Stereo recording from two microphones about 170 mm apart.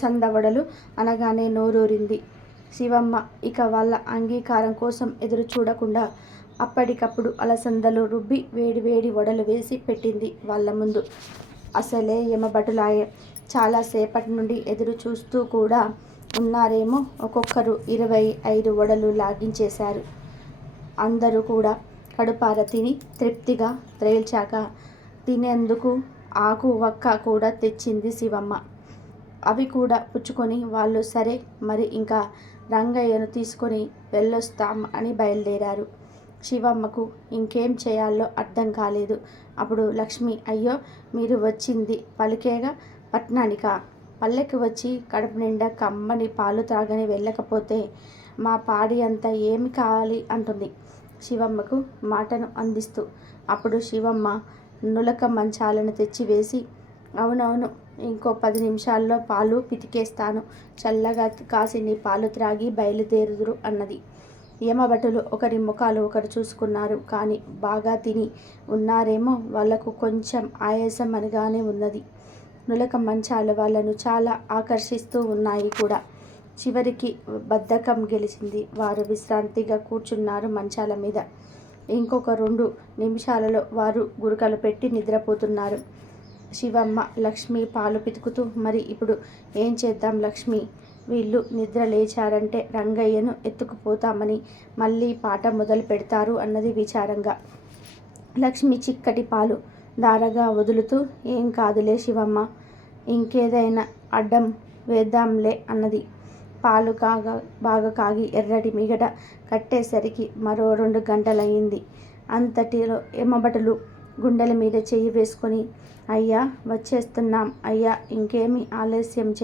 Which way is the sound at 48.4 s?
25° left (ahead or behind).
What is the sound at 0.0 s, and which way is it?
A woman's voice, 20° left (ahead or behind).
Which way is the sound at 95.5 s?
15° left (ahead or behind).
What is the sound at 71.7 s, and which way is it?
A woman's voice, 15° left (ahead or behind).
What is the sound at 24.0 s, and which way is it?
A woman's voice, 20° left (ahead or behind).